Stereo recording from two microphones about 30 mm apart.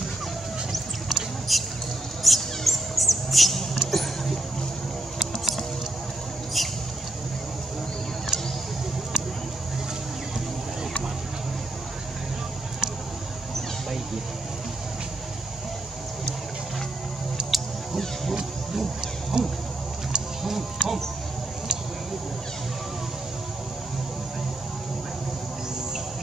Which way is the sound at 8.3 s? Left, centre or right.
Right.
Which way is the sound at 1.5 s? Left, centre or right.
Centre.